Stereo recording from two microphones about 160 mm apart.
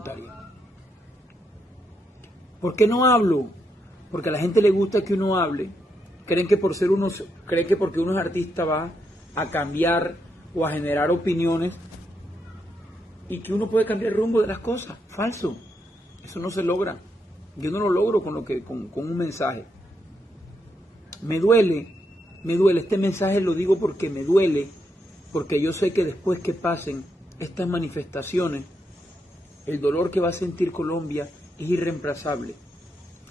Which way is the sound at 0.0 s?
15° left (ahead or behind).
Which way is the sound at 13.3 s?
10° left (ahead or behind).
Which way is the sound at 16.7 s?
15° left (ahead or behind).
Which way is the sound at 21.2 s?
20° left (ahead or behind).